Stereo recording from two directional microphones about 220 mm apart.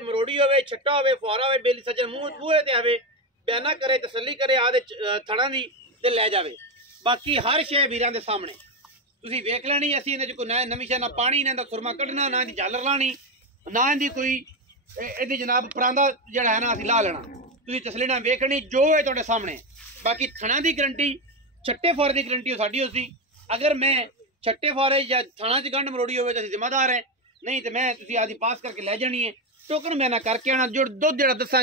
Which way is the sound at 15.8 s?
35° right (ahead or behind).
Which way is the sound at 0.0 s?
20° right (ahead or behind).